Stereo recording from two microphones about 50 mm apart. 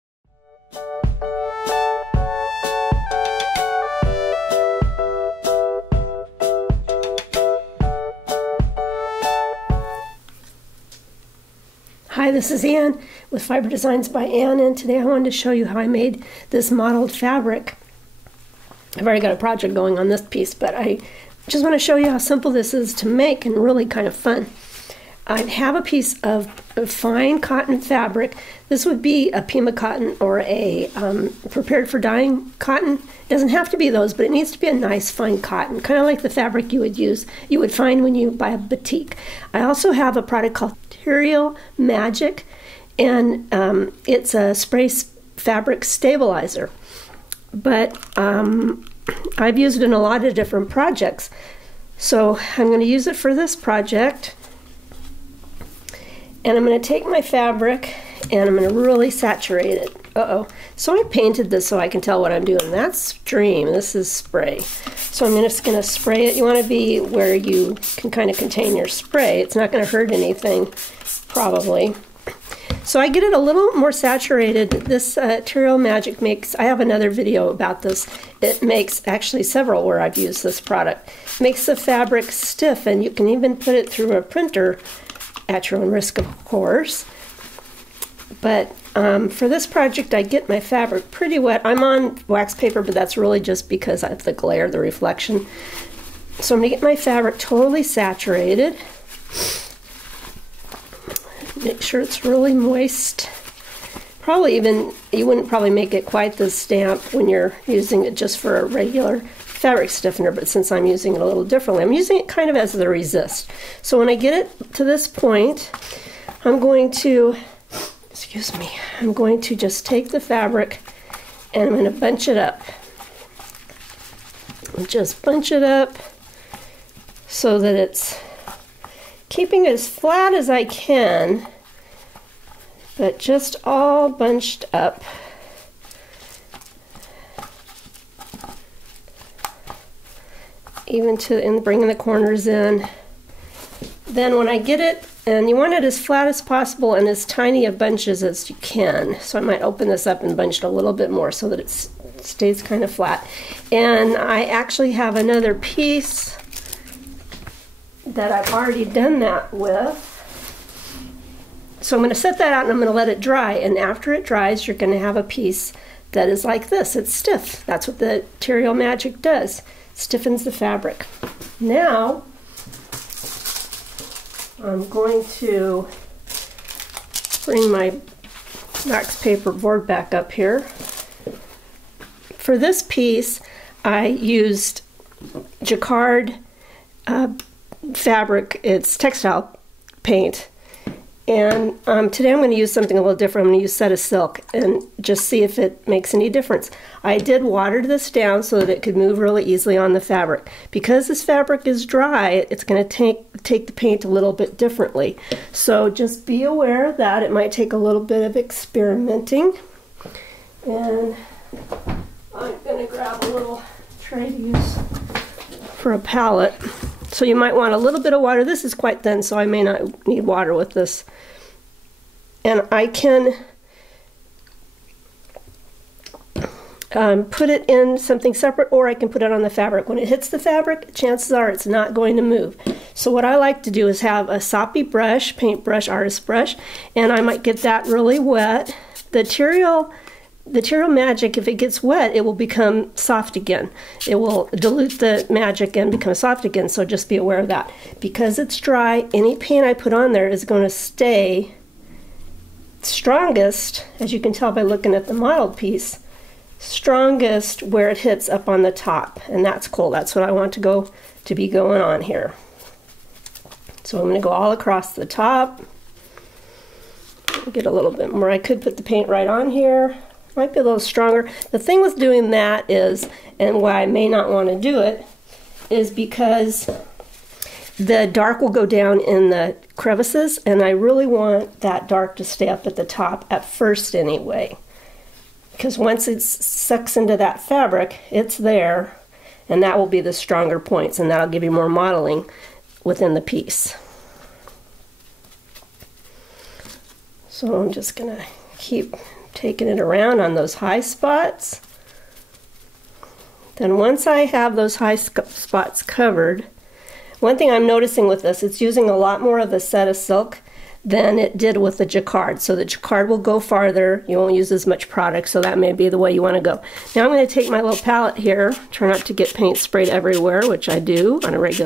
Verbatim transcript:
Hi, this is Ann with Fiber Designs by Ann, and today I wanted to show you how I made this modeled fabric. I've already got a project going on this piece, but I just want to show you how simple this is to make and really kind of fun. I have a piece of, of fine cotton fabric. This would be a Pima cotton or a um, prepared for dyeing cotton. It doesn't have to be those, but it needs to be a nice fine cotton, kind of like the fabric you would use, you would find when you buy a batik. I also have a product called Material Magic, and um, it's a spray fabric stabilizer. But um, I've used it in a lot of different projects. So I'm going to use it for this project. And I'm going to take my fabric and I'm going to really saturate it. Uh-oh. So I painted this so I can tell what I'm doing. That's stream. This is spray. So I'm just going to spray it. You want to be where you can kind of contain your spray. It's not going to hurt anything, probably. So I get it a little more saturated. This uh, Material Magic makes, I have another video about this. It makes actually several where I've used this product. It makes the fabric stiff, and you can even put it through a printer at your own risk, of course. But um, for this project, I get my fabric pretty wet. I'm on wax paper, but that's really just because I have the glare, the reflection. So I'm going to get my fabric totally saturated. Make sure it's really moist. Probably even, you wouldn't probably make it quite this damp when you're using it just for a regular fabric stiffener, but since I'm using it a little differently, I'm using it kind of as the resist. So when I get it to this point, I'm going to, excuse me, I'm going to just take the fabric and I'm going to bunch it up. Just bunch it up so that it's keeping it as flat as I can, but just all bunched up. Even to and bringing the corners in. Then when I get it, and you want it as flat as possible and as tiny of bunches as you can. So I might open this up and bunch it a little bit more so that it stays kind of flat. And I actually have another piece that I've already done that with. So I'm going to set that out and I'm going to let it dry. And after it dries, you're going to have a piece that is like this. It's stiff. That's what the Material Magic does. Stiffens the fabric. Now I'm going to bring my wax paper board back up here. For this piece, I used Jacquard uh, fabric. It's textile paint. And um, today I'm going to use something a little different. I'm going to use Set of Silk and just see if it makes any difference. I did water this down so that it could move really easily on the fabric. Because this fabric is dry, it's going to take, take the paint a little bit differently. So just be aware that it might take a little bit of experimenting. And I'm going to grab a little tray to use for a palette. So you might want a little bit of water. This is quite thin, so I may not need water with this. And I can um, put it in something separate, or I can put it on the fabric. When it hits the fabric, chances are it's not going to move. So what I like to do is have a soppy brush, paintbrush, artist brush, and I might get that really wet. The Terreal The Terreal Magic, if it gets wet, it will become soft again. It will dilute the magic and become soft again, so just be aware of that. Because it's dry, any paint I put on there is going to stay strongest, as you can tell by looking at the modeled piece, strongest where it hits up on the top. And that's cool. That's what I want to go to be going on here. So I'm going to go all across the top. Get a little bit more. I could put the paint right on here. Might be a little stronger. The thing with doing that is, and why I may not want to do it, is because the dark will go down in the crevices, and I really want that dark to stay up at the top at first anyway. Because once it sucks into that fabric, it's there, and that will be the stronger points, and that'll give you more modeling within the piece. So I'm just going to keep taking it around on those high spots. Then once I have those high spots covered, one thing I'm noticing with this, it's using a lot more of the Set of Silk than it did with the Jacquard. So the Jacquard will go farther. You won't use as much product, so that may be the way you want to go. Now I'm going to take my little palette here, try not to get paint sprayed everywhere, which I do on a regular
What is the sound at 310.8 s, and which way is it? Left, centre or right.
Speech, centre.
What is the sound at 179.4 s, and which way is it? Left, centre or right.
Speech, centre.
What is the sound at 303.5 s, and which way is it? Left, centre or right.
Speech, centre.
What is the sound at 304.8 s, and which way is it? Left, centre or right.
Speech, right.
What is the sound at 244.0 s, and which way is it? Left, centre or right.
Speech, centre.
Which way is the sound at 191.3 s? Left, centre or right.
Centre.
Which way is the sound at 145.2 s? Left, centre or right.
Centre.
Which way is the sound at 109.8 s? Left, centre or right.
Centre.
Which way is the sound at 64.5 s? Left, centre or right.
Centre.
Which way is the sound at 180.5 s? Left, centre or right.
Centre.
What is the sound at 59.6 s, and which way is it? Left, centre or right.
Chopping, centre.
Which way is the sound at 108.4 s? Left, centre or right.
Centre.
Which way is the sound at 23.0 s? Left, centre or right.
Centre.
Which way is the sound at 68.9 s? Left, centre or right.
Centre.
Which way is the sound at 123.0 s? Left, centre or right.
Left.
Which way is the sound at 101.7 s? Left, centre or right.
Centre.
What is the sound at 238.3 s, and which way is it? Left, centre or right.
Speech, centre.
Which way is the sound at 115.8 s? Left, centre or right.
Centre.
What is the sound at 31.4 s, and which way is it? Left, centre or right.
A woman's voice, centre.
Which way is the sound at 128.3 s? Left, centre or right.
Left.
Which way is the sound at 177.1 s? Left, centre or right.
Centre.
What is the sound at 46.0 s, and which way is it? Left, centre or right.
Speech, centre.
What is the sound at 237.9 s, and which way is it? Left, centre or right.
Speech, centre.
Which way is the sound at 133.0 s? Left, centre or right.
Centre.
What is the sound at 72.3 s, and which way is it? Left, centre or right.
Speech, centre.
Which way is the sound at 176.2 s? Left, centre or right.
Right.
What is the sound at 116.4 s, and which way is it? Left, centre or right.
A woman's voice, centre.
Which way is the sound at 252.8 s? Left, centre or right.
Centre.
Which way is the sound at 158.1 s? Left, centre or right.
Right.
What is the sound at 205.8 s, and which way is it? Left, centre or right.
Speech, right.